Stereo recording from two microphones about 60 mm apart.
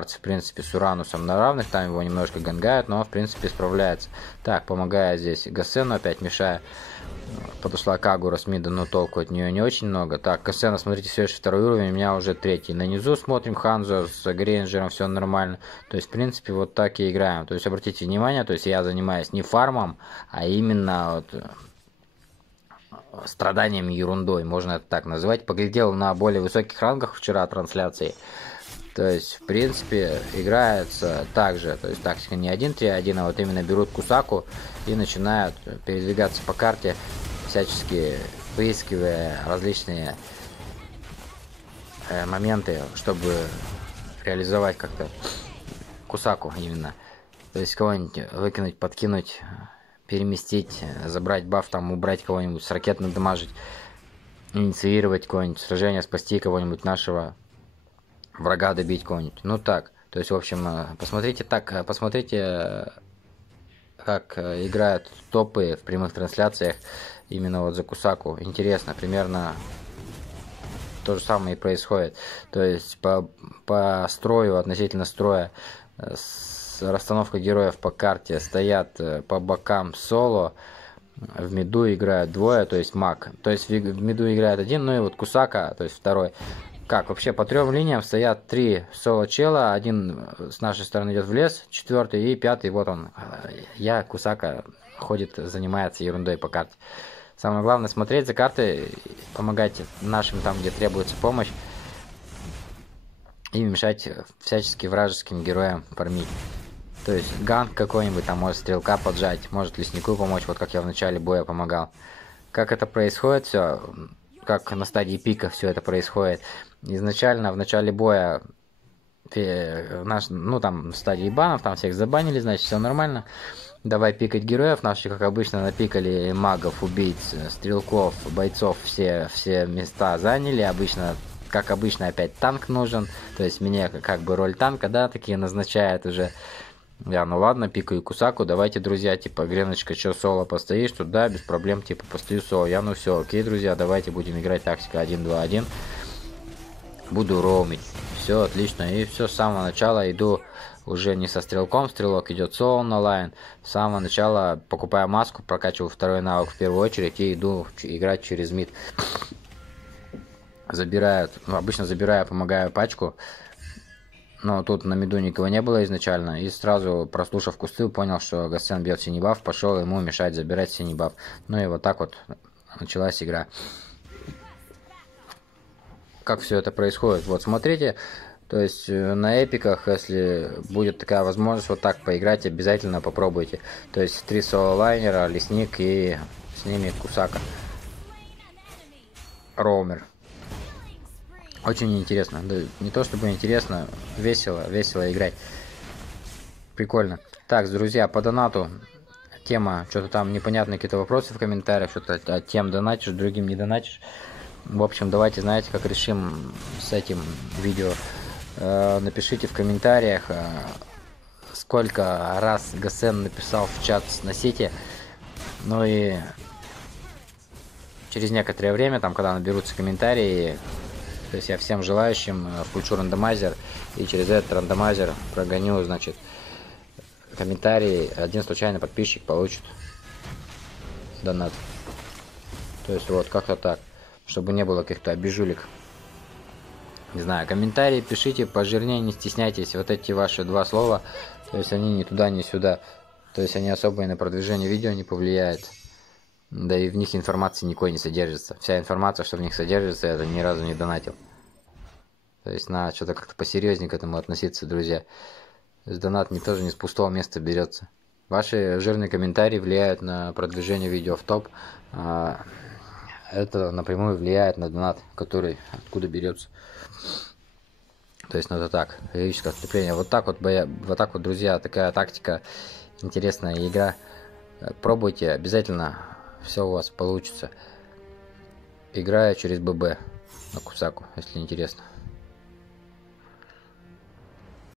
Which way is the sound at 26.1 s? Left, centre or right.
Left.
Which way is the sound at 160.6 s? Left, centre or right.
Left.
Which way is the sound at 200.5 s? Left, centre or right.
Left.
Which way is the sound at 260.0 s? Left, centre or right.
Left.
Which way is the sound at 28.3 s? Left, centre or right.
Left.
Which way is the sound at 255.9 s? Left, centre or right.
Left.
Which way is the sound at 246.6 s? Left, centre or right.
Left.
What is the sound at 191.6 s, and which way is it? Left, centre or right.
Speech, left.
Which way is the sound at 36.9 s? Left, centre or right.
Centre.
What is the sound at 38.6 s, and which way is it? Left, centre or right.
Speech, left.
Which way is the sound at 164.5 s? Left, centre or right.
Left.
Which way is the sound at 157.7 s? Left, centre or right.
Left.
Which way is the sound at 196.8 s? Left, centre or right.
Left.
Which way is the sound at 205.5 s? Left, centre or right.
Left.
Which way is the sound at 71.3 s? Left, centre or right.
Left.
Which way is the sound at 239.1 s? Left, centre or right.
Left.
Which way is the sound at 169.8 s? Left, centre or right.
Centre.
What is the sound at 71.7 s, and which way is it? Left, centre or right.
Speech, left.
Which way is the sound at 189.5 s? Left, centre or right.
Left.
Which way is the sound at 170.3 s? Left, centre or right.
Left.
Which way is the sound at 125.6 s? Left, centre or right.
Left.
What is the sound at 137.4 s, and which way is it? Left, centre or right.
Speech, centre.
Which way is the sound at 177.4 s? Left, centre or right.
Left.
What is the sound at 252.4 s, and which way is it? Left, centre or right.
Speech, left.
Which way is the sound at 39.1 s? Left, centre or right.
Left.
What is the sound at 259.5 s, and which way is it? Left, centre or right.
Speech, left.